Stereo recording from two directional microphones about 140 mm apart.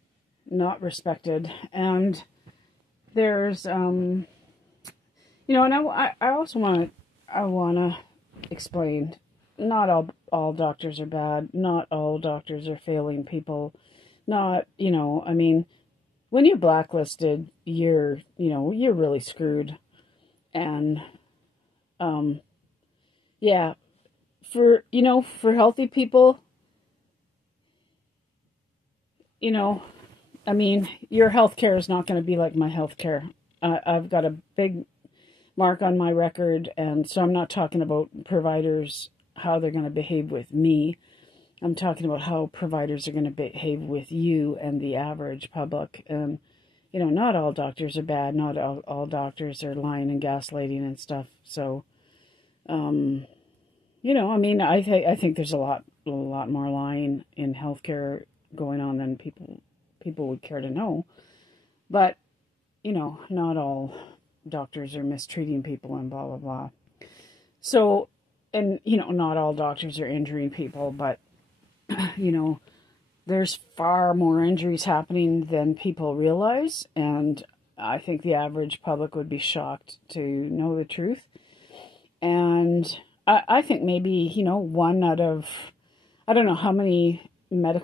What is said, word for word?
not respected. And there's, um, you know, and I, I also want to, I want to explain, not all, all doctors are bad. Not all doctors are failing people. Not, you know, I mean, when you're blacklisted, you're, you know, you're really screwed. And, um, yeah, for, you know, for healthy people, you know, I mean, your healthcare is not going to be like my healthcare. Uh, I've got a big mark on my record, and so I'm not talking about providers, how they're going to behave with me. I'm talking about how providers are going to behave with you and the average public. And, you know, not all doctors are bad. Not all, all doctors are lying and gaslighting and stuff. So, um, you know, I mean, I, th I think there's a lot, a lot more lying in healthcare going on than people, people would care to know. But, you know, not all doctors are mistreating people and blah, blah, blah. So, and, you know, not all doctors are injuring people, but, you know, there's far more injuries happening than people realize. And I think the average public would be shocked to know the truth. And I, I think maybe, you know, one out of, I don't know how many medical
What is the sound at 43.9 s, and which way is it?
Speech, 35° left (ahead or behind).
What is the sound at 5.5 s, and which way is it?
Speech, 30° left (ahead or behind).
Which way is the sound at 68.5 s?
30° left (ahead or behind).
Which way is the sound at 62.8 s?
30° left (ahead or behind).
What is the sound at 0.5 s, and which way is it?
Speech, 40° left (ahead or behind).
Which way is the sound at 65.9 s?
25° left (ahead or behind).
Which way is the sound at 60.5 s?
30° left (ahead or behind).